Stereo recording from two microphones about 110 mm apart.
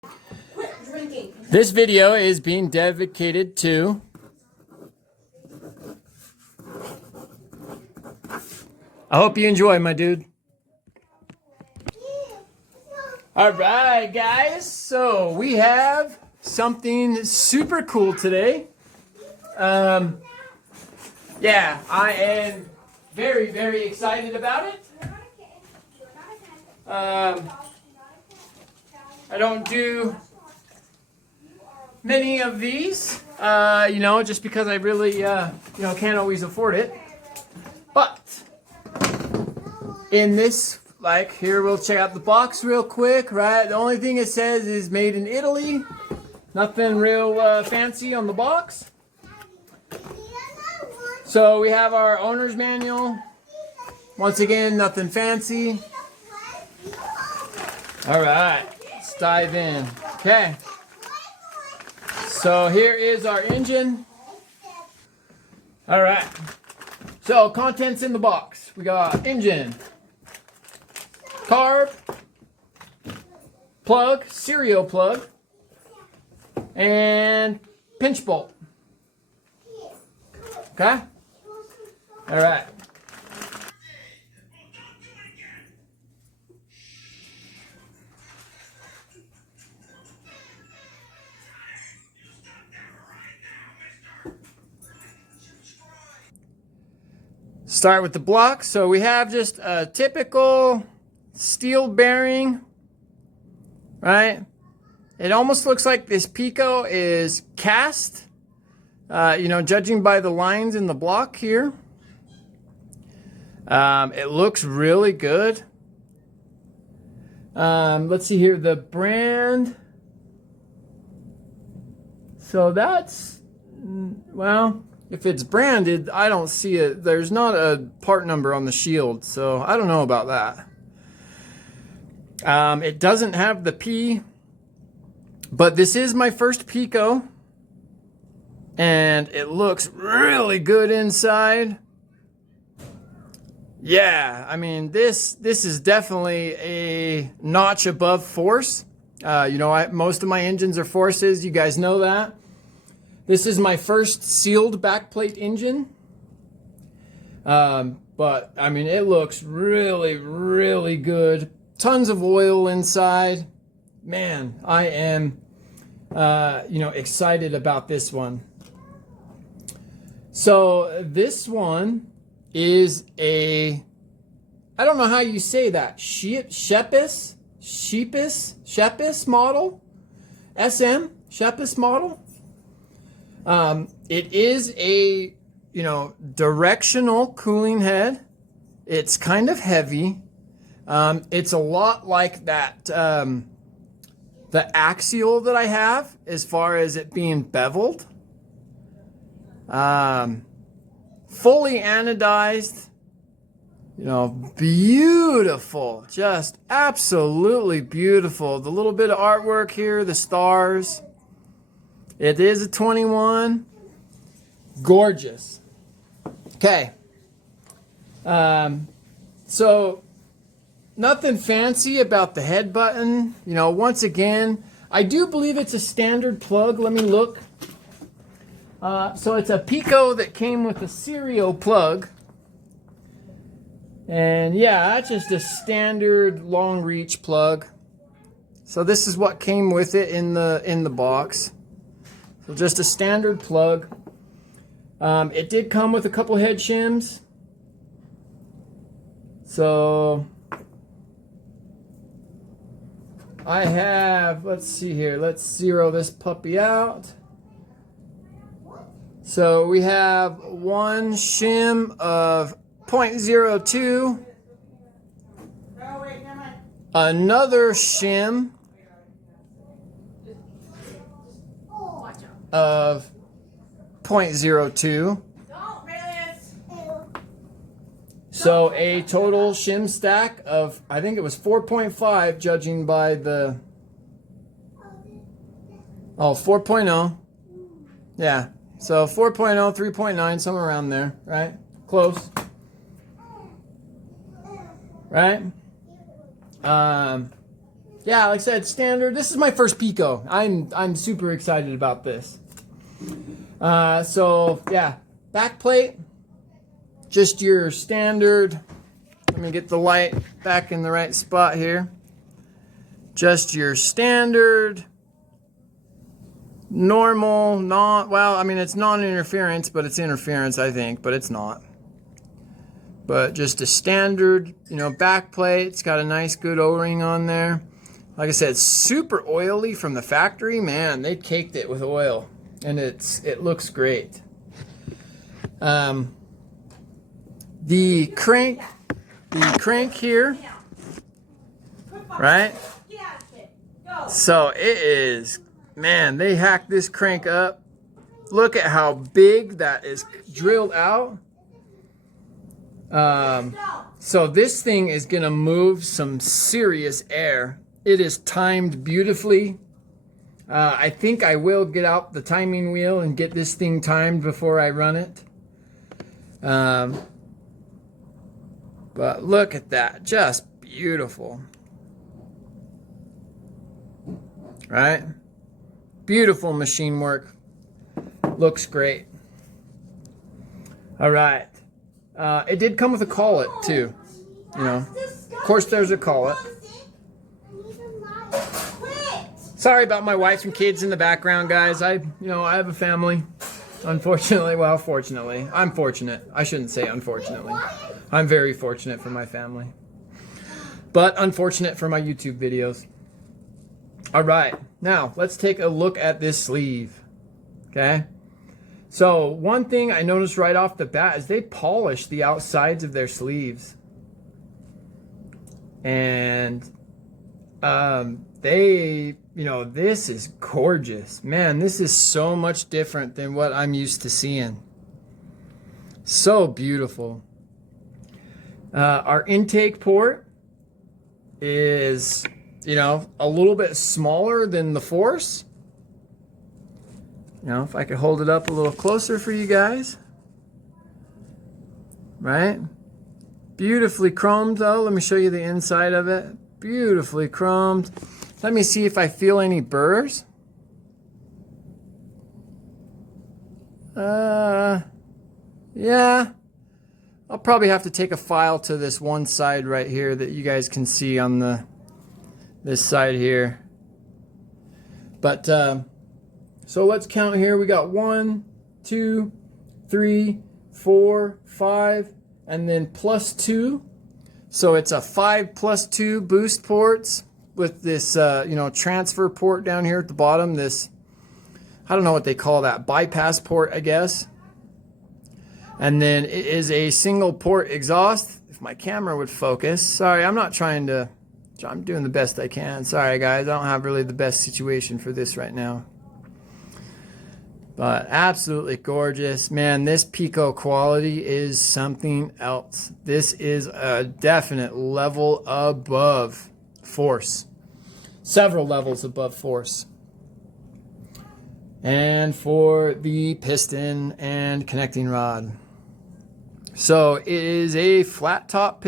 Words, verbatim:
Quit drinking. This video is being dedicated to I hope you enjoy, my dude. All right, guys. So we have something super cool today. Um, yeah, I am very, very excited about it. Um, I don't do many of these, uh, you know, just because I really, uh, you know, can't always afford it. But in this, like, here, we'll check out the box real quick, right? The only thing it says is made in Italy. Nothing real uh, fancy on the box. So we have our owner's manual. Once again, nothing fancy. All right, let's dive in. Okay. So here is our engine. All right. So contents in the box. We got engine, carb, plug, serial plug, and pinch bolt. Okay? All right. Start with the blocks. So we have just a typical steel bearing, right? It almost looks like this Pico is cast, uh, you know, judging by the lines in the block here. Um, it looks really good. Um, let's see here, the brand. So that's, well, if it's branded, I don't see it. There's not a part number on the shield, so I don't know about that. Um, it doesn't have the P, but this is my first Pico, and it looks really good inside. Yeah, I mean, this this is definitely a notch above Force. Uh, you know, I, most of my engines are Forces. You guys know that. This is my first sealed backplate engine. Um, but, I mean, it looks really, really good. Tons of oil inside. Man, I am, uh, you know, excited about this one. So, this one is a, I don't know how you say that, Shepis, Shepis, Shepis model, S M, Shepis model. Um, it is a, you know, directional cooling head. It's kind of heavy. Um, it's a lot like that, um, the Axial that I have as far as it being beveled. Um, fully anodized, you know, beautiful, just absolutely beautiful. The little bit of artwork here, the stars. It is a twenty-one. Gorgeous. Okay. Um, so, nothing fancy about the head button. You know, once again, I do believe it's a standard plug. Let me look. Uh, so it's a Pico that came with a serial plug. And yeah, that's just a standard long reach plug. So this is what came with it in the in the box. So just a standard plug. Um, it did come with a couple head shims. So I have, let's see here, let's zero this puppy out. So we have one shim of zero point zero two, another shim of zero point zero two. So a total shim stack of, I think it was four point five, judging by the, oh, four point oh. Yeah, so four point oh, three point nine, somewhere around there, right? Close. Right? Um, yeah, like I said, standard. This is my first Pico. I'm, I'm super excited about this. Uh, so, yeah, back plate. Just your standard, let me get the light back in the right spot here. Just your standard, normal, not, well, I mean, it's non-interference, but it's interference, I think, but it's not. But just a standard, you know, back plate. It's got a nice, good O-ring on there. Like I said, super oily from the factory. Man, they caked it with oil, and it's it looks great. Um... The crank, the crank here, right? So it is, man, they hacked this crank up. Look at how big that is drilled out. Um, so this thing is going to move some serious air. It is timed beautifully. Uh, I think I will get out the timing wheel and get this thing timed before I run it. Um, But look at that, just beautiful. Right? Beautiful machine work. Looks great. All right. Uh, it did come with a collet too. You know, of course there's a collet. Sorry about my wife and kids in the background, guys. I, you know, I have a family. Unfortunately, well, fortunately. I'm fortunate. I shouldn't say unfortunately. I'm very fortunate for my family. But unfortunate for my YouTube videos. All right. Now, let's take a look at this sleeve. Okay? So, one thing I noticed right off the bat is they polish the outsides of their sleeves. And um, they, you know, this is gorgeous. Man, this is so much different than what I'm used to seeing. So beautiful. Uh, our intake port is, you know, a little bit smaller than the Force. You know, if I could hold it up a little closer for you guys. Right? Beautifully chromed though. Let me show you the inside of it. Beautifully chromed. Let me see if I feel any burrs. Uh, yeah. I'll probably have to take a file to this one side right here that you guys can see on the this side here. But uh, so let's count here. We got one, two, three, four, five, and then plus two. So it's a five plus two boost ports with this uh, you know, transfer port down here at the bottom. This, I don't know what they call that, bypass port, I guess. And then it is a single port exhaust. If my camera would focus. Sorry, I'm not trying to, I'm doing the best I can. Sorry guys, I don't have really the best situation for this right now. But absolutely gorgeous. Man, this Pico quality is something else. This is a definite level above Force. Several levels above Force. And for the piston and connecting rod. So it is a flat top piston.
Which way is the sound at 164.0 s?
60° right (ahead or behind).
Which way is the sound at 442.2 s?
30° right (ahead or behind).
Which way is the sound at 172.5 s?
55° right (ahead or behind).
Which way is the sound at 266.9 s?
45° right (ahead or behind).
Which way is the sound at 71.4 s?
55° right (ahead or behind).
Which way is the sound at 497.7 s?
15° right (ahead or behind).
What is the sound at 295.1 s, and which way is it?
Speech, 50° right (ahead or behind).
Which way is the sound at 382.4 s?
70° right (ahead or behind).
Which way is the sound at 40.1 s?
45° right (ahead or behind).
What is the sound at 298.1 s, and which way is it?
Speech, 45° right (ahead or behind).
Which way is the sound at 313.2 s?
25° right (ahead or behind).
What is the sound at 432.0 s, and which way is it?
Speech, 60° right (ahead or behind).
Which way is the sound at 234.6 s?
70° right (ahead or behind).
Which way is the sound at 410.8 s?
75° right (ahead or behind).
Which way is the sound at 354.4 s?
65° right (ahead or behind).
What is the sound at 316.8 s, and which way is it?
Speech, 25° right (ahead or behind).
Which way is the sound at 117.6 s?
40° right (ahead or behind).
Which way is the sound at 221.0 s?
60° right (ahead or behind).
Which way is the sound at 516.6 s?
15° right (ahead or behind).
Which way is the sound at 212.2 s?
20° right (ahead or behind).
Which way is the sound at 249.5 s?
60° right (ahead or behind).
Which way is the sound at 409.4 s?
90° right.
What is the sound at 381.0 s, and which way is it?
Speech, 75° right (ahead or behind).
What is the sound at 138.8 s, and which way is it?
Speech, 20° right (ahead or behind).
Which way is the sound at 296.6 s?
85° right.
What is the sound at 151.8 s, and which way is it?
Speech, 45° right (ahead or behind).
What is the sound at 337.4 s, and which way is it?
Speech, 30° right (ahead or behind).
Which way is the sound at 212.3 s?
20° right (ahead or behind).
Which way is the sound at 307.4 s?
55° right (ahead or behind).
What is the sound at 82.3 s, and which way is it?
Speech, 50° right (ahead or behind).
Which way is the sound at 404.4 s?
65° right (ahead or behind).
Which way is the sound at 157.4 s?
65° right (ahead or behind).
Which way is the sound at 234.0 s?
50° right (ahead or behind).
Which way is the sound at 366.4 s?
60° right (ahead or behind).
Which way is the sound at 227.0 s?
65° right (ahead or behind).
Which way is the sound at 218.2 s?
65° right (ahead or behind).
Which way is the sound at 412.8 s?
80° right.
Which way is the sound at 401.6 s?
60° right (ahead or behind).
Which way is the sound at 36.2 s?
30° right (ahead or behind).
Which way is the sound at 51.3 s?
50° right (ahead or behind).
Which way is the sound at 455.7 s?
20° right (ahead or behind).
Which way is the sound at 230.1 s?
15° right (ahead or behind).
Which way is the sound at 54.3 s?
30° right (ahead or behind).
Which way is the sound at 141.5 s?
20° right (ahead or behind).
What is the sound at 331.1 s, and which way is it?
Speech, 45° right (ahead or behind).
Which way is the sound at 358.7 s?
70° right (ahead or behind).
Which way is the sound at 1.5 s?
50° left (ahead or behind).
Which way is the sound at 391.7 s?
45° right (ahead or behind).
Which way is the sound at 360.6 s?
65° right (ahead or behind).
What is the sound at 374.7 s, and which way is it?
Speech, 35° right (ahead or behind).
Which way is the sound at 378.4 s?
65° right (ahead or behind).